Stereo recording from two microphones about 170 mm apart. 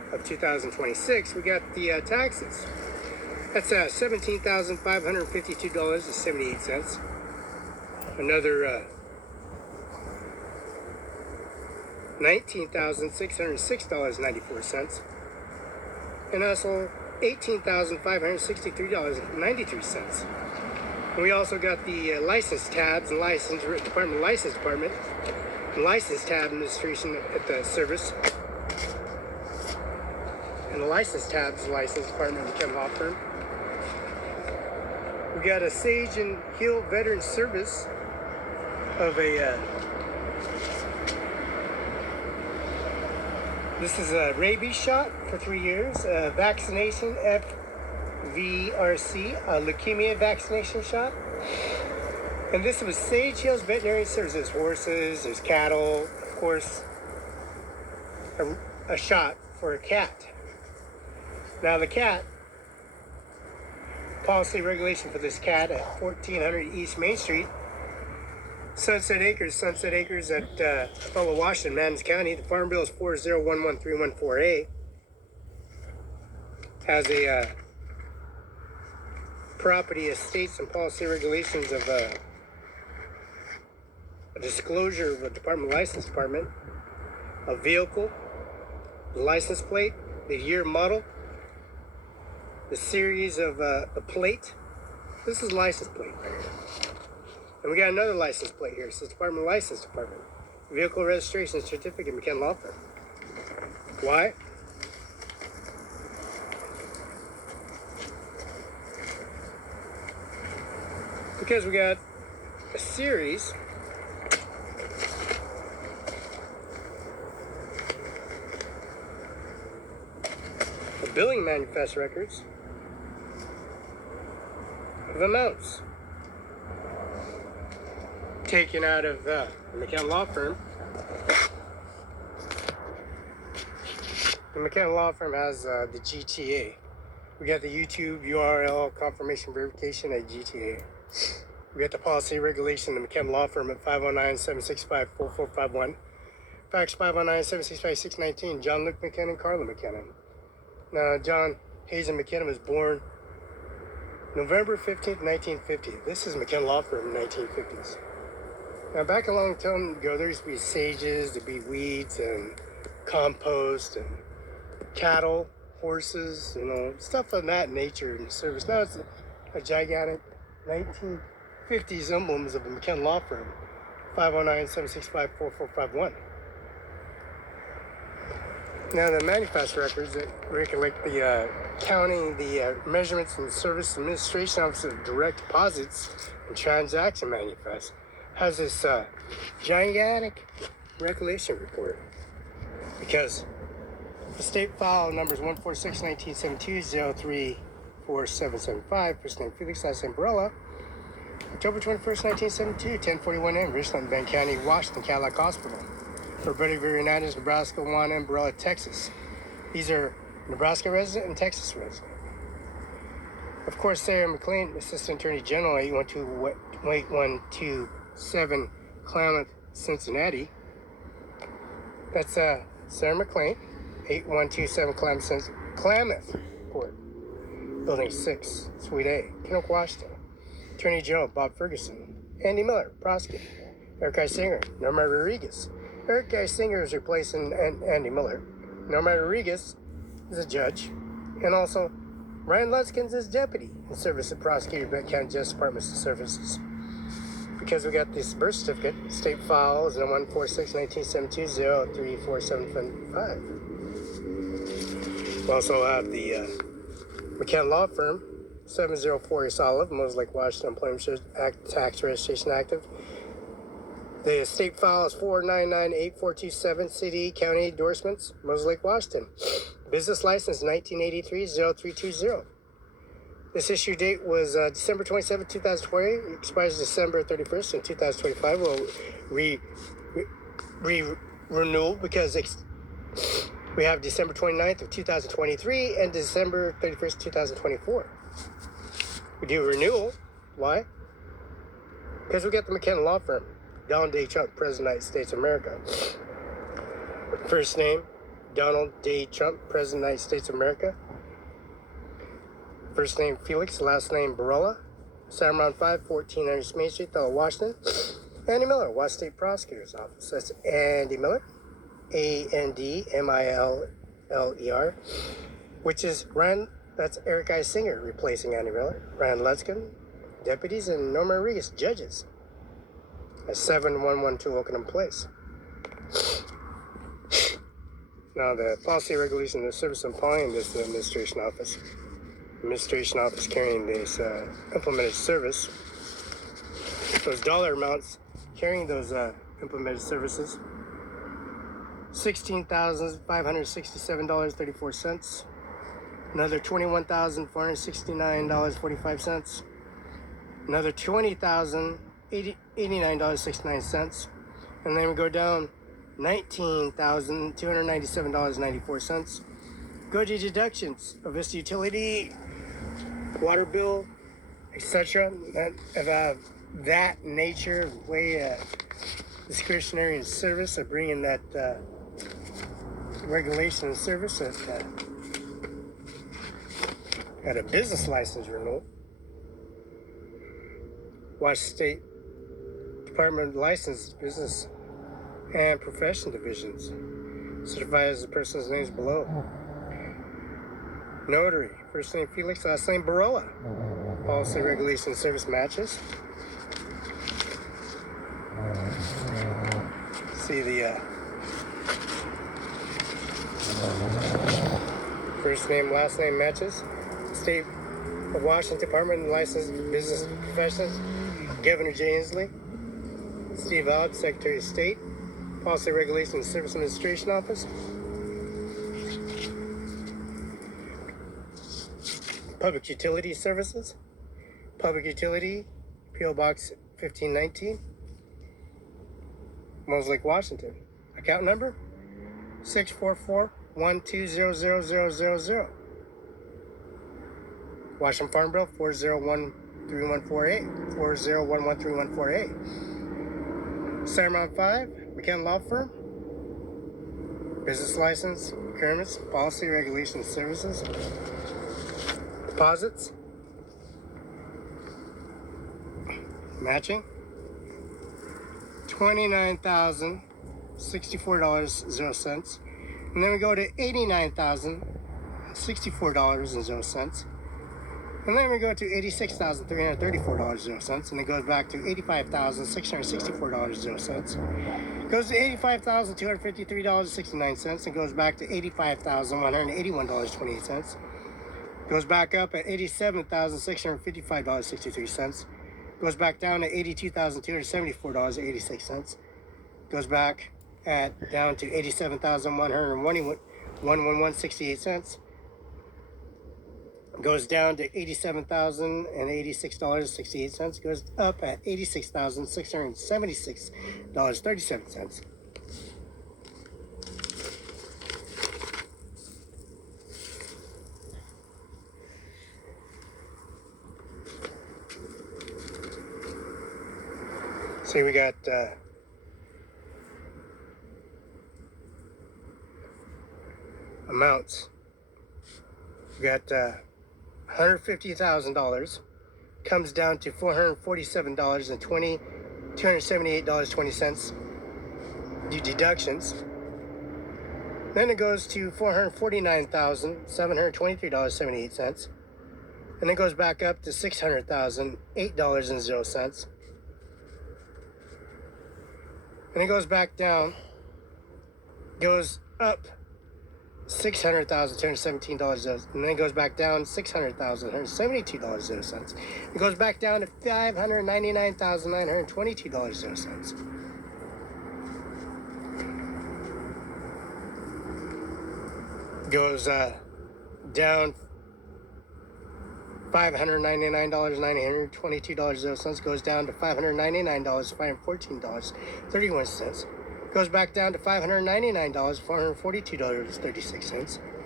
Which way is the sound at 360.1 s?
55° left (ahead or behind).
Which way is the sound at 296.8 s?
50° left (ahead or behind).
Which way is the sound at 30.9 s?
50° left (ahead or behind).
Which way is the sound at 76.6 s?
55° left (ahead or behind).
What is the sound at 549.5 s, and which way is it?
Speech, 45° left (ahead or behind).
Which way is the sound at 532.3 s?
50° left (ahead or behind).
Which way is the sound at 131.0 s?
45° left (ahead or behind).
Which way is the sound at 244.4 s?
40° left (ahead or behind).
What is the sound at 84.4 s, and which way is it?
Speech, 55° left (ahead or behind).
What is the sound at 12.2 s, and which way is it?
Speech, 50° left (ahead or behind).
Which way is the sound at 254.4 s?
50° left (ahead or behind).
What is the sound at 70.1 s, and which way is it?
Speech, 50° left (ahead or behind).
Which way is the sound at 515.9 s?
40° left (ahead or behind).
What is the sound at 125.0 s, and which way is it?
Speech, 50° left (ahead or behind).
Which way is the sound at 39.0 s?
50° left (ahead or behind).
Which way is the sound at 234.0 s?
50° left (ahead or behind).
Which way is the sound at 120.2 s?
50° left (ahead or behind).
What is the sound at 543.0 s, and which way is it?
Speech, 55° left (ahead or behind).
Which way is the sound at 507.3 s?
40° left (ahead or behind).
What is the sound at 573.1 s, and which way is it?
Speech, 50° left (ahead or behind).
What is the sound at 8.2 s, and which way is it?
Speech, 55° left (ahead or behind).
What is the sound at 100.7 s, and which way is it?
Speech, 50° left (ahead or behind).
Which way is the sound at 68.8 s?
50° left (ahead or behind).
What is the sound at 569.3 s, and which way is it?
Speech, 55° left (ahead or behind).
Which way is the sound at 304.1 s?
55° left (ahead or behind).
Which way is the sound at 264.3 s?
45° left (ahead or behind).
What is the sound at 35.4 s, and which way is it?
Speech, 55° left (ahead or behind).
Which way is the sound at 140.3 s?
40° left (ahead or behind).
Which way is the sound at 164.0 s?
45° left (ahead or behind).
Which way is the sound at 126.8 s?
45° left (ahead or behind).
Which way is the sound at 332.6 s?
45° left (ahead or behind).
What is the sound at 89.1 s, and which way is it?
Speech, 50° left (ahead or behind).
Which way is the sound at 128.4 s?
55° left (ahead or behind).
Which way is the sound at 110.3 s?
50° left (ahead or behind).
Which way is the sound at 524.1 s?
50° left (ahead or behind).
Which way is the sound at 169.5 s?
45° left (ahead or behind).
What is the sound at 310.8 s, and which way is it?
Speech, 60° left (ahead or behind).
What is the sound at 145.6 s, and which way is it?
Speech, 45° left (ahead or behind).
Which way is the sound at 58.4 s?
40° left (ahead or behind).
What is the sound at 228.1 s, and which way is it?
A woman's voice, 60° left (ahead or behind).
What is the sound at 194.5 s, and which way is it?
Speech, 55° left (ahead or behind).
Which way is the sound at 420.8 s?
45° left (ahead or behind).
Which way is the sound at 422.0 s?
45° left (ahead or behind).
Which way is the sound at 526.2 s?
55° left (ahead or behind).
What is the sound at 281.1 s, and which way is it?
Speech, 45° left (ahead or behind).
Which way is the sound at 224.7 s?
45° left (ahead or behind).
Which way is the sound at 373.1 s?
50° left (ahead or behind).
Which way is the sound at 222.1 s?
55° left (ahead or behind).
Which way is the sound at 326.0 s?
45° left (ahead or behind).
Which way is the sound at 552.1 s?
60° left (ahead or behind).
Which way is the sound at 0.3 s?
50° left (ahead or behind).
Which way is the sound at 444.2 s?
50° left (ahead or behind).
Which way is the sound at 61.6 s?
55° left (ahead or behind).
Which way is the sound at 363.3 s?
45° left (ahead or behind).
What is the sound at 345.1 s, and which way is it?
Speech, 20° left (ahead or behind).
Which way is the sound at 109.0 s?
55° left (ahead or behind).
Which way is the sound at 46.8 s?
50° left (ahead or behind).